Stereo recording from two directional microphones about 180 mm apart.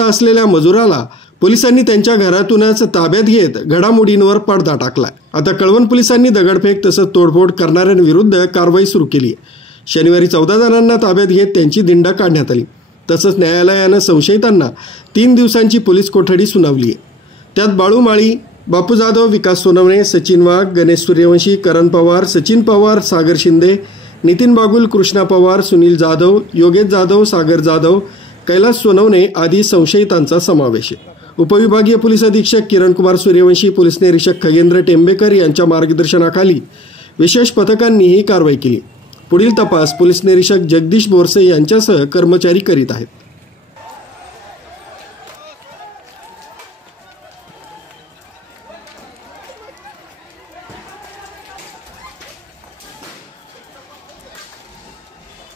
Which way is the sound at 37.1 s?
30° left (ahead or behind).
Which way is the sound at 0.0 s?
30° left (ahead or behind).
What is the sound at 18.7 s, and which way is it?
Speech, 25° left (ahead or behind).